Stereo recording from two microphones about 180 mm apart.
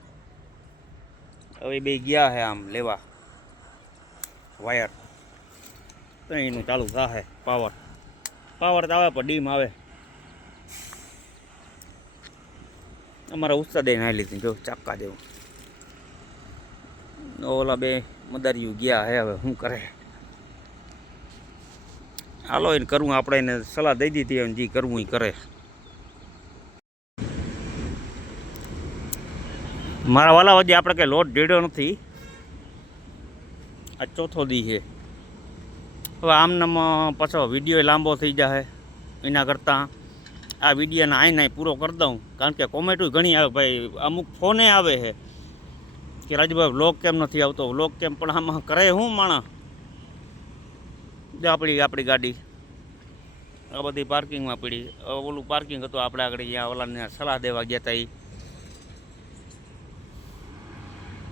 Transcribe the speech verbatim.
હવે બે ગયા છે આમ લેવા વાયર, તો એનું ચાલુ થાય પાવર. પાવર તો આવે પણ ડીમ આવે. અમારા ઉસ્તાદે નાઈ લીધી જો ચાક્કા જેવું. ઓલા બે મદારીયું ગયા હે, હવે શું કરે. હાલો એને કરવું, આપણે એને સલાહ દઈ દીધી, એને જે કરવું એ કરે. મારા વાલા હજી આપણે કંઈ લોટ ઢીડ્યો નથી. આ ચોથો દી છે. હવે આમનામ પાછો વિડીયો લાંબો થઈ જાય. એના કરતાં આ વિડીયોને આઈ નાઈ પૂરો કરી દઉં, કારણ કે કોમેન્ટો ઘણી આવે ભાઈ. અમુક ફોને આવે છે કે રાજભાઈ વ્લોગ કેમ નથી આવતો, વ્લોગ કેમ, પણ આમાં કરે શું માણસ. આપણી આપણી ગાડી આ બધી પાર્કિંગમાં પડી. ઓલું પાર્કિંગ હતું આપણે આગળ, અહીંયા ઓલાને સલાહ દેવા ગયા હતા. એ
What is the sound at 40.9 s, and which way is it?
Speech, 25° left (ahead or behind).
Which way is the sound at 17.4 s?
20° left (ahead or behind).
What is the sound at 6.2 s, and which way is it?
Speech, 25° left (ahead or behind).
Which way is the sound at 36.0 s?
10° left (ahead or behind).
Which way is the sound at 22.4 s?
5° right (ahead or behind).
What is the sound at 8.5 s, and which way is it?
Speech, 35° left (ahead or behind).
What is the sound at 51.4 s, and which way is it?
Speech, 20° left (ahead or behind).